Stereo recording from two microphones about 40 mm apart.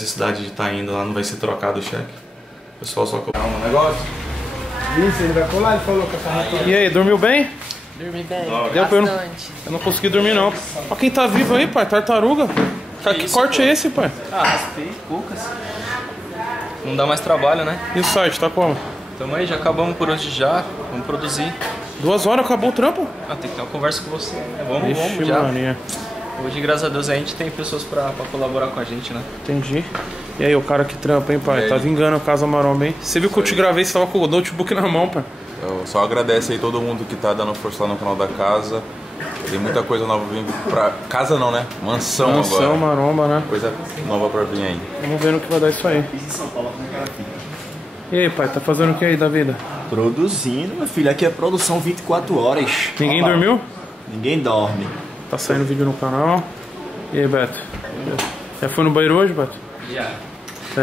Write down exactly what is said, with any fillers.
necessidade de estar indo lá, não vai ser trocado o cheque. O pessoal só comprar um negócio. Isso, ele vai colar, ele falou que essa. E aí, dormiu bem? Dormi bem, Deu bastante. Eu não, eu não consegui dormir não. Olha quem tá vivo aí, pai, tartaruga. Que, que isso, corte pô? é esse, pai? Ah, raspei, poucas. Não dá mais trabalho, né? E o site, tá como? Tamo aí, já acabamos por hoje já, vamos produzir. Duas horas, acabou o trampo? Ah, tem que ter uma conversa com você, né? Vamos, Ixi, vamos já. Mania. Hoje, graças a Deus, a gente tem pessoas pra, pra colaborar com a gente, né? Entendi. E aí, o cara que trampa, hein, pai? Tá vingando a Casa Maromba, hein? Você viu que eu te gravei, você tava com o notebook na mão, pai? Eu só agradeço aí todo mundo que tá dando força lá no canal da casa. Tem muita coisa nova vindo pra... Casa não, né? Mansão, Mansão agora. Mansão, Maromba, né? Coisa nova pra vir aí. Vamos ver no que vai dar isso aí. E aí, pai, tá fazendo o que aí da vida? Produzindo, meu filho. Aqui é produção vinte e quatro horas. Ninguém Olá. dormiu? Ninguém dorme. Tá saindo vídeo no canal. E aí, Beto? Já foi no banheiro hoje, Beto? Já.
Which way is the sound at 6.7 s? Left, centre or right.
Left.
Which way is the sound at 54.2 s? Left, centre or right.
Centre.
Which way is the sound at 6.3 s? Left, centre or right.
Centre.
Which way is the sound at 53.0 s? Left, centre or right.
Left.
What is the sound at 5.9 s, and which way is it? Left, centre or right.
A man's voice, centre.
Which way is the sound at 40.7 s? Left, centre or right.
Centre.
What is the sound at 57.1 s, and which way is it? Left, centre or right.
Speech, left.